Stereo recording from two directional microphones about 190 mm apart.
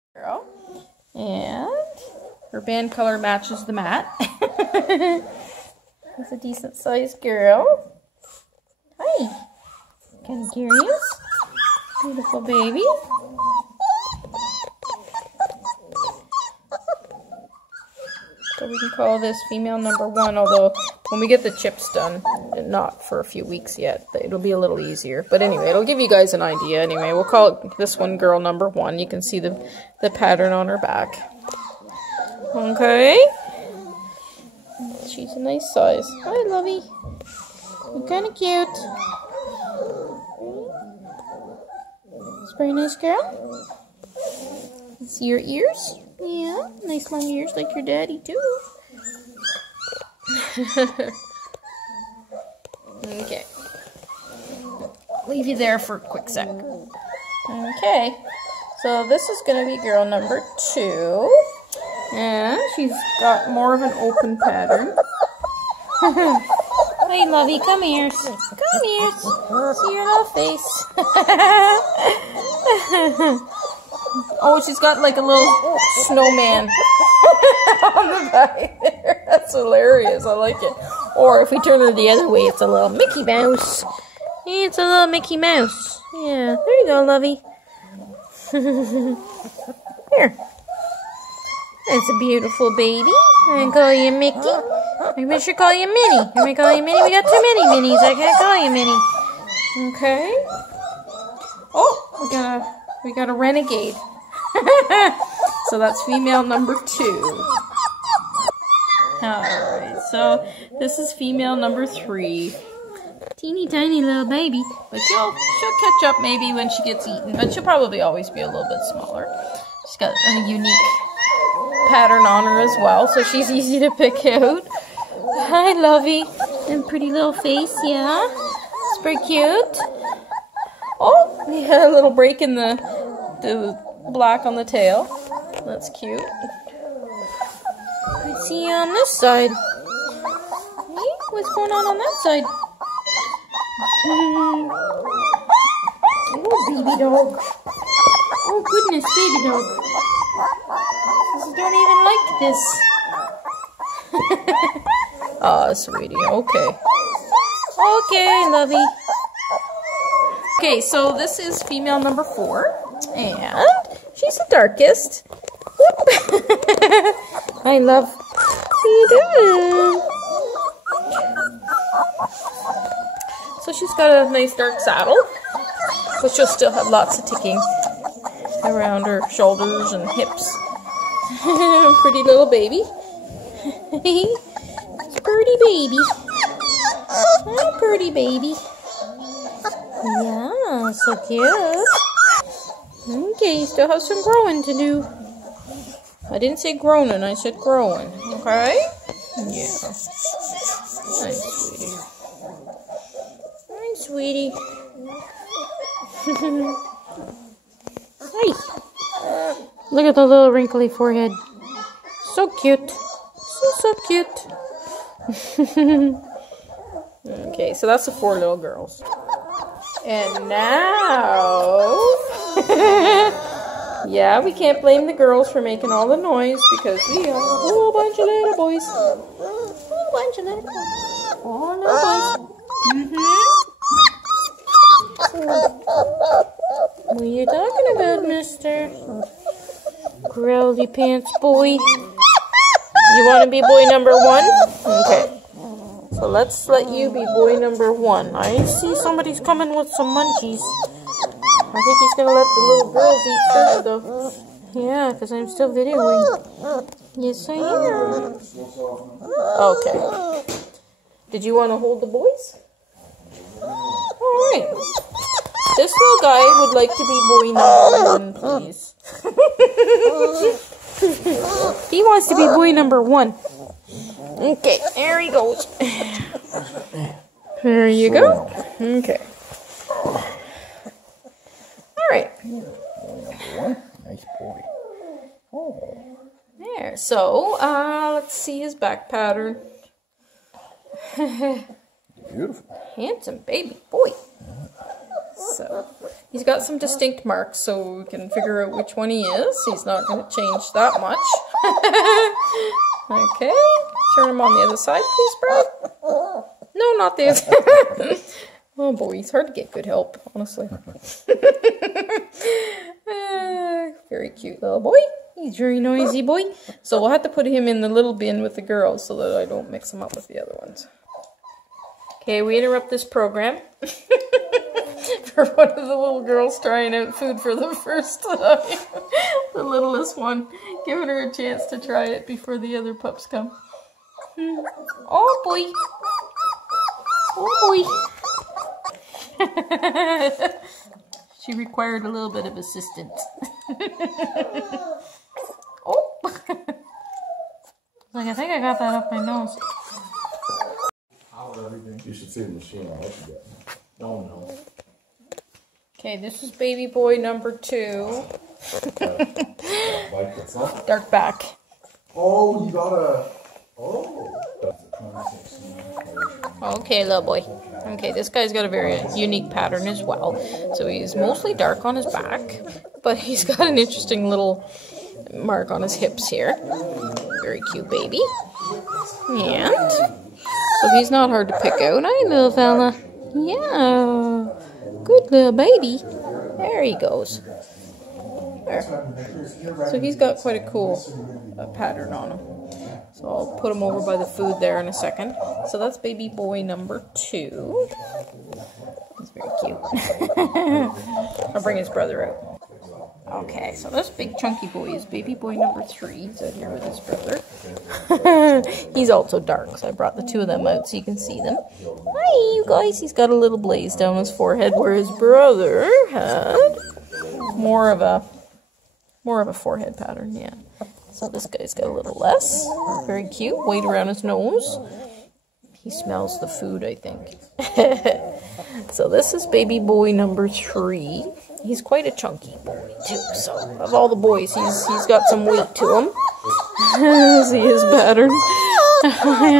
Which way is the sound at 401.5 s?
Centre (ahead or behind).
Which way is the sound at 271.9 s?
5° right (ahead or behind).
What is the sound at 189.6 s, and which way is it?
Dog, 10° left (ahead or behind).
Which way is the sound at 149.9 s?
20° right (ahead or behind).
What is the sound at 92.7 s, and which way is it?
A woman's voice, 10° right (ahead or behind).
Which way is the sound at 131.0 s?
10° right (ahead or behind).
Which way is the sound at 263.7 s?
30° right (ahead or behind).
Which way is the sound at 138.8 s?
10° right (ahead or behind).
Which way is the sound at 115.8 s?
Centre (ahead or behind).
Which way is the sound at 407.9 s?
15° right (ahead or behind).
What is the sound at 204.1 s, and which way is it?
Speech, centre (ahead or behind).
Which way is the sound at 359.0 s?
Centre (ahead or behind).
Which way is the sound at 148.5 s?
Centre (ahead or behind).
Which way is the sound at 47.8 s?
10° right (ahead or behind).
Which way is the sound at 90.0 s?
15° right (ahead or behind).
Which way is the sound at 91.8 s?
5° right (ahead or behind).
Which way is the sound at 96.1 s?
25° right (ahead or behind).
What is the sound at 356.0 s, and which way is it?
Speech, 5° right (ahead or behind).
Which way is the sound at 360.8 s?
5° right (ahead or behind).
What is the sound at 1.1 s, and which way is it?
Speech, centre (ahead or behind).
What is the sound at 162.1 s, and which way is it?
A woman's voice, 15° left (ahead or behind).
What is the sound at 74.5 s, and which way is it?
A child's voice, 15° right (ahead or behind).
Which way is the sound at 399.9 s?
15° right (ahead or behind).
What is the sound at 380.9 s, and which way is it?
A child's voice, centre (ahead or behind).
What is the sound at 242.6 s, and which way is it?
Speech, 10° right (ahead or behind).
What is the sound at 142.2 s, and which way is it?
A woman's voice, centre (ahead or behind).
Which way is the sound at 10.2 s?
5° right (ahead or behind).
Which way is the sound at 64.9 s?
10° left (ahead or behind).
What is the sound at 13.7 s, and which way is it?
Dog, 25° right (ahead or behind).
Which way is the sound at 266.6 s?
10° right (ahead or behind).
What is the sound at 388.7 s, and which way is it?
A man's voice, 5° left (ahead or behind).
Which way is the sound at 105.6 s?
Centre (ahead or behind).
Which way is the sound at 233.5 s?
15° right (ahead or behind).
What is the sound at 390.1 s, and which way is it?
Speech, 5° left (ahead or behind).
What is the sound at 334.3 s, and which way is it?
Dog, 5° right (ahead or behind).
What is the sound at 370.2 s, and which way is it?
Speech, centre (ahead or behind).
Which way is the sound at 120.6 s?
55° left (ahead or behind).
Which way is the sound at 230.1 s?
Centre (ahead or behind).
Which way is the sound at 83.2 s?
5° right (ahead or behind).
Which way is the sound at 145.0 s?
20° right (ahead or behind).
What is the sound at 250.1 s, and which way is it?
Speech, 30° right (ahead or behind).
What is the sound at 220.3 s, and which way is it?
Speech, 10° right (ahead or behind).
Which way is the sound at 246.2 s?
5° right (ahead or behind).